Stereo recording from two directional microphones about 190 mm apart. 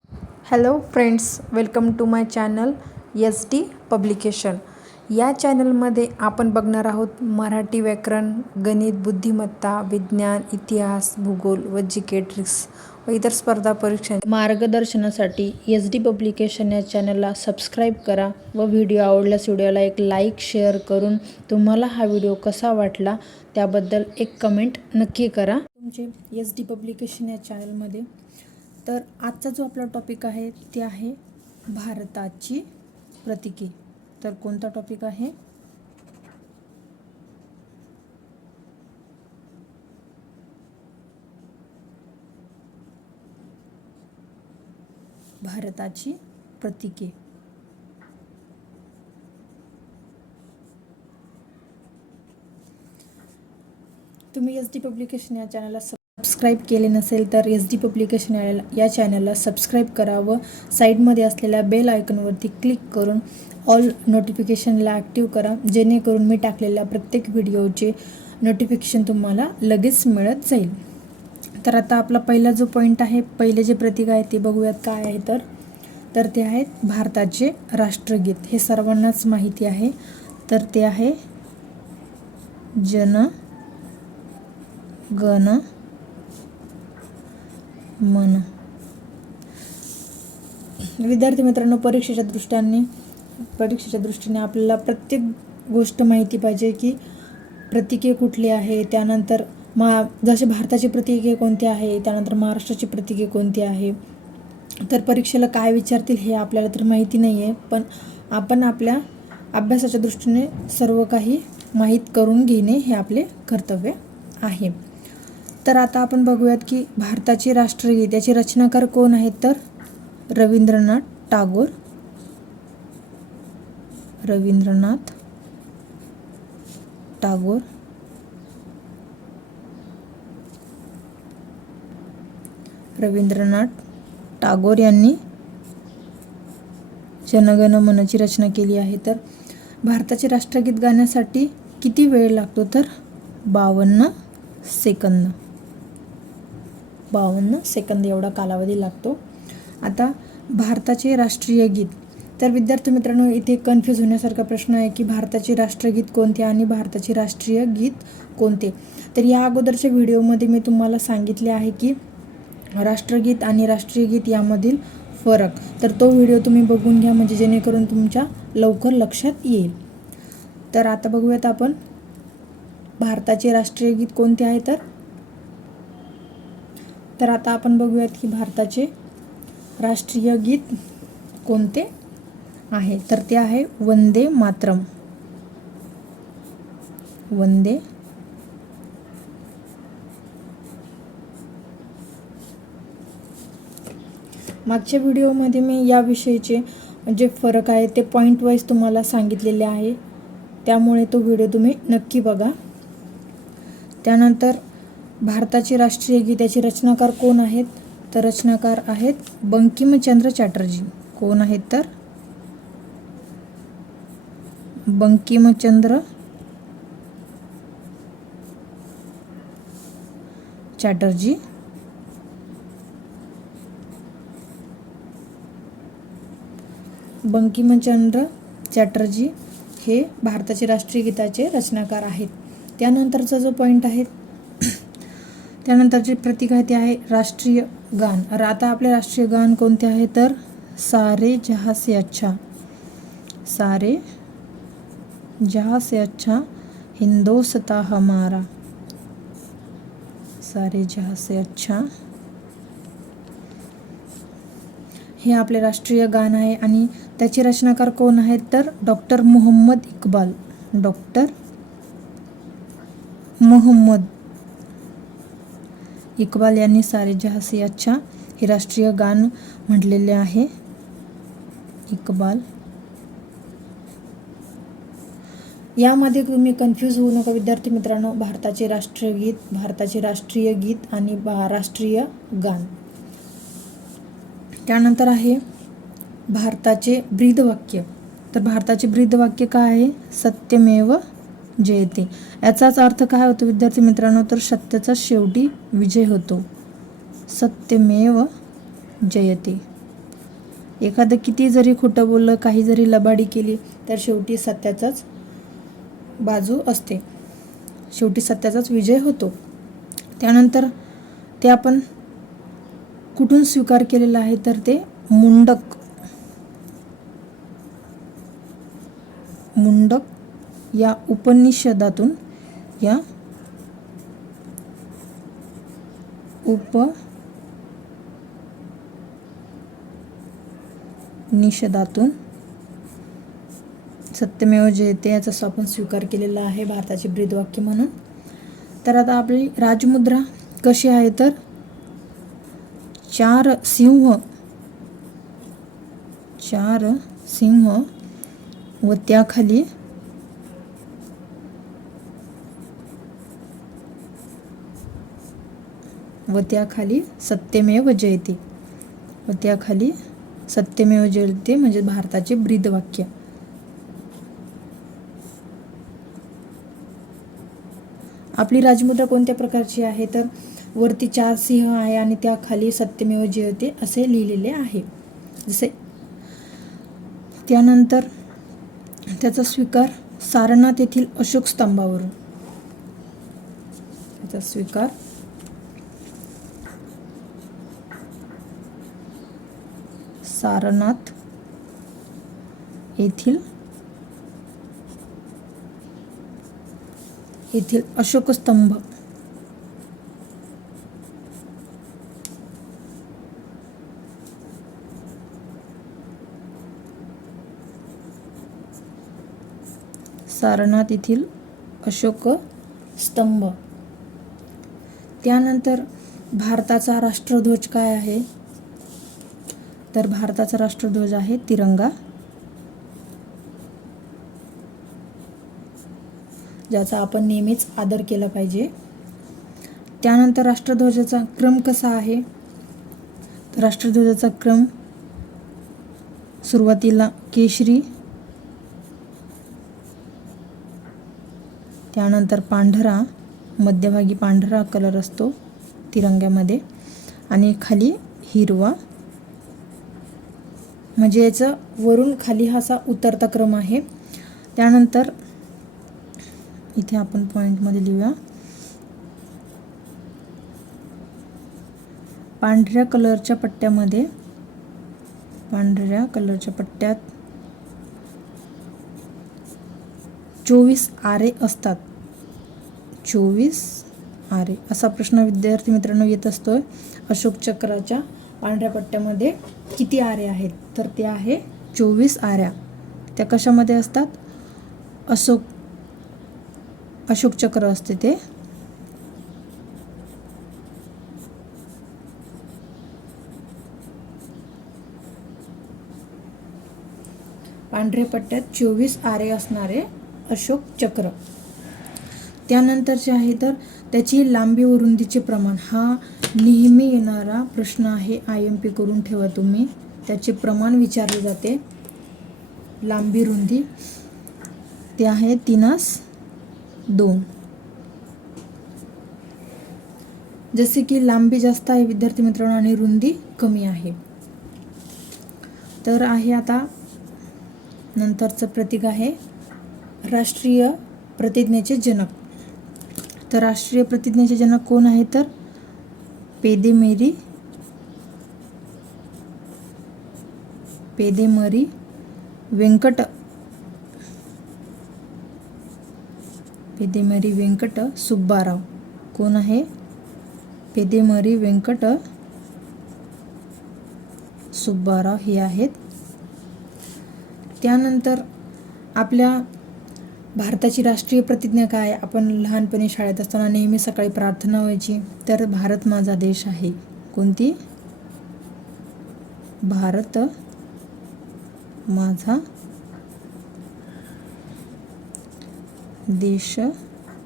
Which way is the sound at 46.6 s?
70° right (ahead or behind).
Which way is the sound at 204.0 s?
50° right (ahead or behind).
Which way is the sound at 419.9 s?
60° right (ahead or behind).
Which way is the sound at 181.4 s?
50° right (ahead or behind).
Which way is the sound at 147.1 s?
50° right (ahead or behind).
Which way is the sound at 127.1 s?
65° right (ahead or behind).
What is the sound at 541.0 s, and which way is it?
A woman's voice, 65° right (ahead or behind).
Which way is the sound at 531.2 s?
45° right (ahead or behind).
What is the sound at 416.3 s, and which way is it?
A woman's voice, 55° right (ahead or behind).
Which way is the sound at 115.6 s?
55° right (ahead or behind).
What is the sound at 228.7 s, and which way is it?
A woman's voice, 60° right (ahead or behind).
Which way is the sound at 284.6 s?
55° right (ahead or behind).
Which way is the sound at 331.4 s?
60° right (ahead or behind).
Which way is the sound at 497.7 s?
45° right (ahead or behind).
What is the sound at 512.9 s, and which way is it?
A woman's voice, 50° right (ahead or behind).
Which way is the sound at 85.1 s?
70° right (ahead or behind).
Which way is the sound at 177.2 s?
40° right (ahead or behind).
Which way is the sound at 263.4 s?
70° right (ahead or behind).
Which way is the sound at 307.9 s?
60° right (ahead or behind).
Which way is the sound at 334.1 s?
60° right (ahead or behind).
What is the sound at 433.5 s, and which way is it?
A woman's voice, 65° right (ahead or behind).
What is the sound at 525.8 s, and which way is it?
A woman's voice, 55° right (ahead or behind).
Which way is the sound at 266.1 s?
65° right (ahead or behind).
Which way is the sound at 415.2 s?
55° right (ahead or behind).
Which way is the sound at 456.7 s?
65° right (ahead or behind).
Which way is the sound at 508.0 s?
60° right (ahead or behind).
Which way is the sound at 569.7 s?
60° right (ahead or behind).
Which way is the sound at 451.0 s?
60° right (ahead or behind).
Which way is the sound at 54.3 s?
35° right (ahead or behind).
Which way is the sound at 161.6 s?
45° right (ahead or behind).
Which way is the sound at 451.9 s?
40° right (ahead or behind).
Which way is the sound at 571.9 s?
65° right (ahead or behind).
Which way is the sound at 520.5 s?
45° right (ahead or behind).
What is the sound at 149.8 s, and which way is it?
A woman's voice, 55° right (ahead or behind).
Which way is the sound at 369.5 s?
45° right (ahead or behind).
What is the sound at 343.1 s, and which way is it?
A woman's voice, 65° right (ahead or behind).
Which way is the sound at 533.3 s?
60° right (ahead or behind).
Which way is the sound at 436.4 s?
65° right (ahead or behind).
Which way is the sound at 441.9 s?
65° right (ahead or behind).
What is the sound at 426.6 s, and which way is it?
A woman's voice, 55° right (ahead or behind).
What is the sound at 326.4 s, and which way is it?
Speech, 65° right (ahead or behind).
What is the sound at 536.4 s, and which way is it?
Speech, 65° right (ahead or behind).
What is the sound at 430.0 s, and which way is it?
Speech, 60° right (ahead or behind).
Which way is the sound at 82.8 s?
70° right (ahead or behind).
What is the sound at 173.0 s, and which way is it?
A woman's voice, 45° right (ahead or behind).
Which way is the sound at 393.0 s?
65° right (ahead or behind).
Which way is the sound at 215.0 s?
60° right (ahead or behind).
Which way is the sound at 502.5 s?
55° right (ahead or behind).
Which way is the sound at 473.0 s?
60° right (ahead or behind).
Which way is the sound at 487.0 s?
60° right (ahead or behind).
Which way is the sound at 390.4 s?
65° right (ahead or behind).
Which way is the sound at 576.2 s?
60° right (ahead or behind).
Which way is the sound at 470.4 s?
65° right (ahead or behind).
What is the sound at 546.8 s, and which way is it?
Speech, 60° right (ahead or behind).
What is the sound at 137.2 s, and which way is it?
Speech, 65° right (ahead or behind).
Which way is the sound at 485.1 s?
65° right (ahead or behind).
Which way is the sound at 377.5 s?
65° right (ahead or behind).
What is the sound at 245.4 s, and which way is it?
A woman's voice, 65° right (ahead or behind).